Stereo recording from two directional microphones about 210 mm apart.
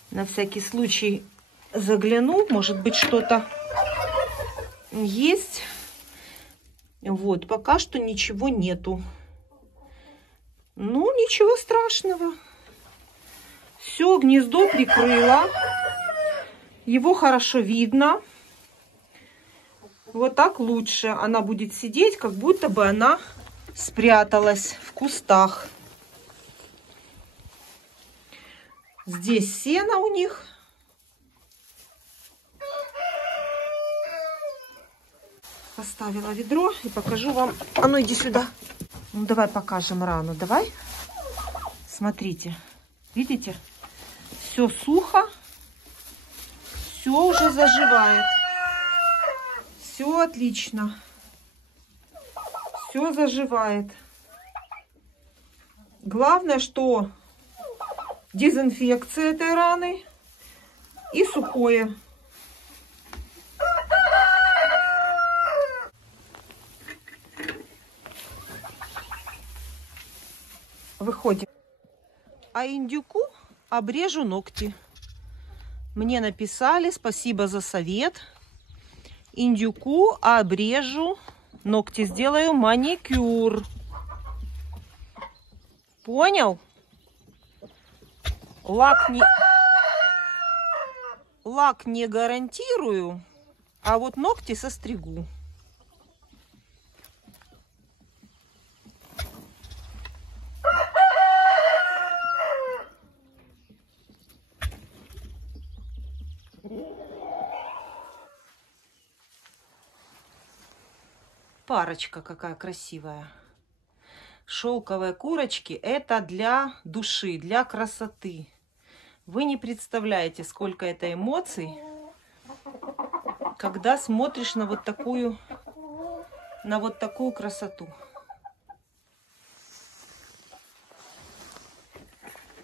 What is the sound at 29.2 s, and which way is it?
Speech, centre (ahead or behind).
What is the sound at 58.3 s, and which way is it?
Speech, 5° left (ahead or behind).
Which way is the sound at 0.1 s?
5° left (ahead or behind).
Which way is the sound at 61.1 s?
Centre (ahead or behind).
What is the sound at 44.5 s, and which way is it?
Speech, 5° left (ahead or behind).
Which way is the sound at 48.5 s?
45° left (ahead or behind).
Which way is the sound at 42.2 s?
10° left (ahead or behind).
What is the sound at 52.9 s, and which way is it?
Speech, 5° left (ahead or behind).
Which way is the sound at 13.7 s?
5° left (ahead or behind).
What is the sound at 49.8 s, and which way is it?
Speech, centre (ahead or behind).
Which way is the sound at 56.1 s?
Centre (ahead or behind).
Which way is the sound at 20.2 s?
10° left (ahead or behind).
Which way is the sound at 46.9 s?
5° right (ahead or behind).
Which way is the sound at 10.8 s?
5° left (ahead or behind).